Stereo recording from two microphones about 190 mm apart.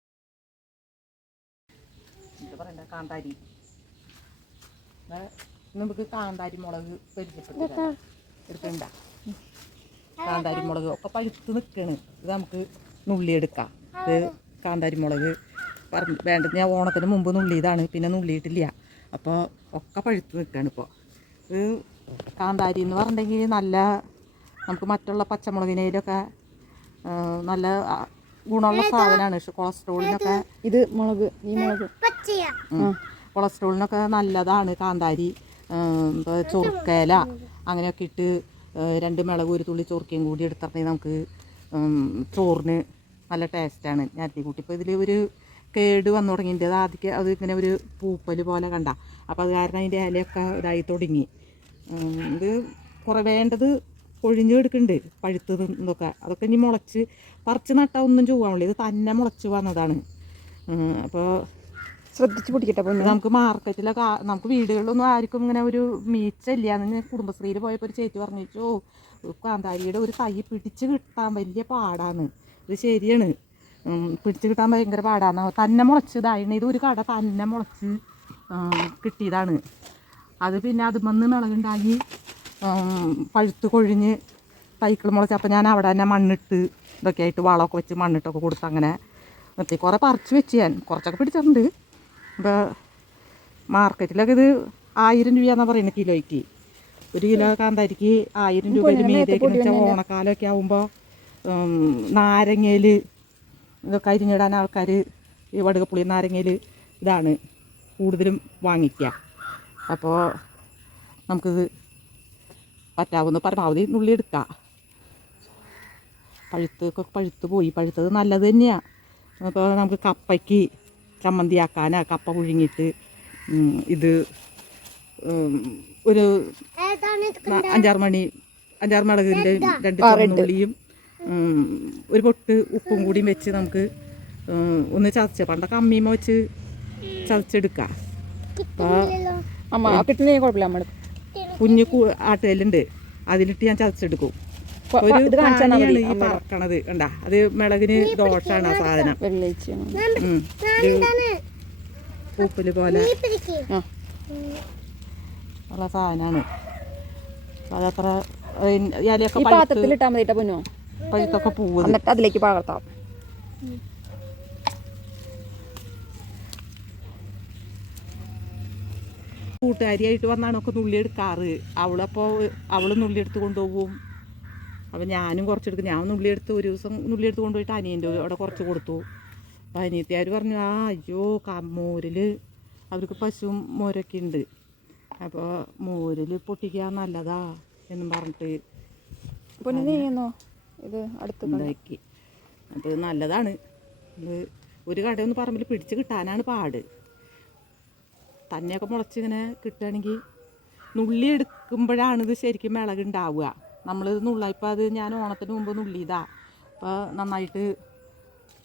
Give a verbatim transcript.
എന്താ പറയണ്ട, കാന്താരി. നമുക്ക് കാന്താരി മുളക് പരിചയപ്പെട്ട എടുക്കണ്ട. കാന്താരി മുളക് ഒക്കെ പഴുത്ത് നിൽക്കണ്. ഇത് നമുക്ക് നുള്ളിയെടുക്കാം. ഇത് കാന്താരി മുളക് പറഞ്ഞു വേണ്ടത്. ഞാൻ ഓണത്തിന് മുമ്പ് നുള്ളിയതാണ്, പിന്നെ നുള്ളിയിട്ടില്ല. അപ്പോൾ ഒക്കെ പഴുത്ത് നിൽക്കുകയാണ് ഇപ്പോൾ. ഇത് കാന്താരി എന്ന് പറഞ്ഞിട്ടുണ്ടെങ്കിൽ നല്ല നമുക്ക് മറ്റുള്ള പച്ചമുളകിനേലൊക്കെ നല്ല ഗുണമുള്ള സാധനമാണ്. പക്ഷെ കൊളസ്ട്രോളിനൊക്കെ ഇത് മുളക് ഈ മുളക് കൊളസ്ട്രോളിനൊക്കെ നല്ലതാണ് കാന്താരി. ചൊറുക്കേല അങ്ങനെയൊക്കെ ഇട്ട് രണ്ട് മിളക് ഒരു തുള്ളി ചൊറുക്കയും കൂടി എടുത്തിട്ടുണ്ടെങ്കിൽ നമുക്ക് ചോറിന് നല്ല ടേസ്റ്റാണ്. ഞാറ്റി കൂട്ടി ഇപ്പോൾ ഇതിൽ ഒരു കേട് വന്നു തുടങ്ങിയിട്ട് അത് ആദ്യം അത് ഇങ്ങനെ ഒരു പൂപ്പൽ പോലെ കണ്ട. അപ്പോൾ അത് കാരണം അതിൻ്റെ ഇലയൊക്കെ ഇതായി തുടങ്ങി. ഇത് കുറേ വേണ്ടത് കൊഴിഞ്ഞെടുക്കുന്നുണ്ട്, പഴുത്തത് ഇതൊക്കെ. അതൊക്കെ ഇനി മുളച്ച് പറിച്ച് നട്ടാൽ ഒന്നും ചൂവാണില്ല. ഇത് തന്നെ മുളച്ച് വന്നതാണ്. അപ്പോൾ ശ്രദ്ധിച്ച് പിടിക്കട്ടെ. അപ്പോൾ നമുക്ക് മാർക്കറ്റിലൊക്കെ നമുക്ക് വീടുകളിലൊന്നും ആർക്കും ഇങ്ങനെ ഒരു മീച്ചല്ല. എന്ന് കുടുംബശ്രീയിൽ പോയപ്പോൾ ഒരു ചേച്ചി പറഞ്ഞു, ഓ കാന്താരിയുടെ ഒരു തൈ പിടിച്ച് കിട്ടാൻ വലിയ പാടാണ്. ഇത് ശരിയാണ്, പിടിച്ച് കിട്ടാൻ ഭയങ്കര പാടാണ്. തന്നെ മുളച്ചതായിരുന്നു. ഇത് ഒരു കട തന്നെ മുളച്ച് കിട്ടിയതാണ്. അത് പിന്നെ അത് വന്ന് മിളകുണ്ടാക്കി പഴുത്ത് കൊഴിഞ്ഞ് തൈക്കൾ മുളച്ച്. അപ്പോൾ ഞാൻ അവിടെ തന്നെ മണ്ണിട്ട് ഇതൊക്കെ ആയിട്ട് വളമൊക്കെ വെച്ച് മണ്ണിട്ടൊക്കെ കൊടുത്ത് അങ്ങനെ നിർത്തി. കുറേ പറിച്ച് വെച്ച് ഞാൻ കുറച്ചൊക്കെ പിടിച്ചിട്ടുണ്ട്. ഇപ്പോൾ മാർക്കറ്റിലൊക്കെ ഇത് ആയിരം രൂപയാണെന്നാണ് പറയുന്നത് കിലോയ്ക്ക്. ഒരു കിലോ കാന്താരിക്ക് ആയിരം രൂപയിൽ മീതിയൊക്കെ വെച്ചാൽ ഓണക്കാലമൊക്കെ ആകുമ്പോൾ നാരങ്ങയിൽ ഇതൊക്കെ അരിഞ്ഞിടാൻ ആൾക്കാർ ഈ വടുകപ്പുളി നാരങ്ങയിൽ ഇതാണ് കൂടുതലും വാങ്ങിക്കുക. അപ്പോൾ നമുക്കിത് പറ്റാവുന്ന പരമാവധി നുള്ളി എടുക്കാം. പഴുത്തൊക്കെ പഴുത്ത് പോയി. പഴുത്തത് നല്ലത് തന്നെയാണ്. അപ്പോൾ നമുക്ക് കപ്പയ്ക്ക് ചമ്മന്തിയാക്കാനാ കപ്പ പുഴുങ്ങിയിട്ട് ഇത് ഒരു അഞ്ചാറ് മണി അഞ്ചാറ് മുളകിൻ്റെ രണ്ട് ചുവന്നുള്ളിയും ഒരു പൊട്ട് ഉപ്പും കൂടിയും വെച്ച് നമുക്ക് ഒന്ന് ചതച്ച് പണ്ടൊക്കെ അമ്മീമ്മ വെച്ച് ചതച്ചെടുക്കാം. അപ്പോൾ കുഞ്ഞ് ആട്ടുകല്ലുണ്ട്, അതിലിട്ട് ഞാൻ ചതച്ചെടുക്കും. ഒരു കാണിയാണ് ഈ പറക്കണത് കണ്ടാ. അത് മിളകിന് ദോഷമാണ് ആ സാധനം. പൂപ്പല് പോലെ ഉള്ള സാധനമാണ്. അതത്ര ഇലയൊക്കെ പഴുത്തൊക്കെ പൂവ് എന്നിട്ട് അതിലേക്ക് പകർത്താം. കൂട്ടുകാരിയായിട്ട് വന്നാണ് ഒക്കെ നുള്ളി എടുക്കാറ്. അവളപ്പോൾ അവൾ നുള്ളി എടുത്ത് കൊണ്ടുപോകും. അപ്പോൾ ഞാനും കുറച്ചെടുക്കും. ഞാൻ നുള്ളിയെടുത്ത് ഒരു ദിവസം നുള്ളിയെടുത്ത് കൊണ്ടുപോയിട്ട് അനിയൻ്റെ അവിടെ കുറച്ച് കൊടുത്തു. അപ്പോൾ അനിയത്തിയാർ പറഞ്ഞു, ആ അയ്യോ മോരിൽ അവർക്ക് പശുവും മോരൊക്കെ ഉണ്ട്, അപ്പോൾ മോരിൽ പൊട്ടിക്കാൻ നല്ലതാ എന്നും പറഞ്ഞിട്ട് ഇത് അടുത്ത് ഉണ്ടാക്കി. അപ്പോൾ നല്ലതാണ്. ഇത് ഒരു കടയൊന്ന് പറമ്പിൽ പിടിച്ച് കിട്ടാനാണ് പാട്. തന്നെയൊക്കെ മുളച്ചിങ്ങനെ കിട്ടുകയാണെങ്കിൽ നുള്ളി എടുക്കുമ്പോഴാണിത് ശരിക്കും മിളകുണ്ടാവുക. നമ്മളിത് നുള്ളാം. ഇപ്പം അത് ഞാൻ ഓണത്തിന് മുമ്പ് നുള്ളിയതാ. അപ്പോൾ നന്നായിട്ട്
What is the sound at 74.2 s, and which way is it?
Speech, 35° left (ahead or behind).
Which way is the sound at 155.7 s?
30° left (ahead or behind).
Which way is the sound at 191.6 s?
50° left (ahead or behind).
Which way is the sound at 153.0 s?
50° right (ahead or behind).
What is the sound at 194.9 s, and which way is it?
Speech, 50° left (ahead or behind).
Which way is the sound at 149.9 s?
50° right (ahead or behind).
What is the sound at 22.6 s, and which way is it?
Speech, 25° left (ahead or behind).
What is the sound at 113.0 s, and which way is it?
Speech, 25° left (ahead or behind).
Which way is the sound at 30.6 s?
25° right (ahead or behind).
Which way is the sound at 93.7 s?
15° left (ahead or behind).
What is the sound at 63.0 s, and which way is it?
Speech, 30° left (ahead or behind).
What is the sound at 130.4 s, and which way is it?
Speech, 55° left (ahead or behind).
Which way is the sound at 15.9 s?
60° left (ahead or behind).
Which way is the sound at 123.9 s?
60° left (ahead or behind).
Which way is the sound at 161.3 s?
35° left (ahead or behind).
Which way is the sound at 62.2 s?
20° right (ahead or behind).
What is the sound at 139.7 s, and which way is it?
Speech, 25° right (ahead or behind).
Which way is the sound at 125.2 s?
50° left (ahead or behind).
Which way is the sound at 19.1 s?
65° left (ahead or behind).